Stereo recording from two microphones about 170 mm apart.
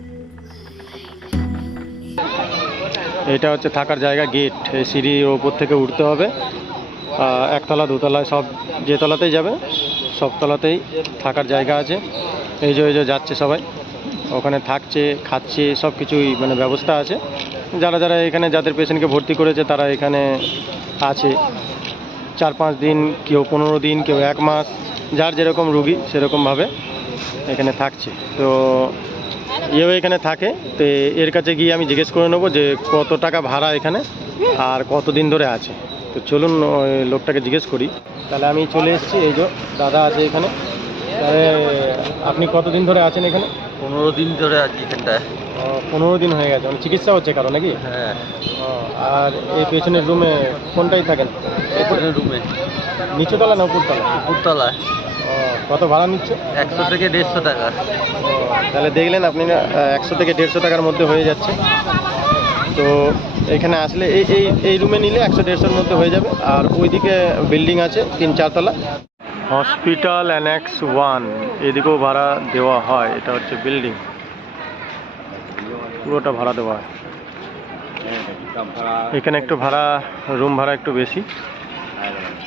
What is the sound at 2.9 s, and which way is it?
Speech, 10° left (ahead or behind).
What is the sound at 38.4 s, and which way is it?
Speech, 15° right (ahead or behind).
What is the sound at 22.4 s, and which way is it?
Speech, centre (ahead or behind).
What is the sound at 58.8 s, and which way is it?
Speech, centre (ahead or behind).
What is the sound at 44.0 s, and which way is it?
Speech, 15° left (ahead or behind).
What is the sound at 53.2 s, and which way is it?
Speech, 25° right (ahead or behind).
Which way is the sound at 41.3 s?
25° right (ahead or behind).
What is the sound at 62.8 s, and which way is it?
Speech, 5° left (ahead or behind).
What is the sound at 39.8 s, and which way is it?
Speech, 25° right (ahead or behind).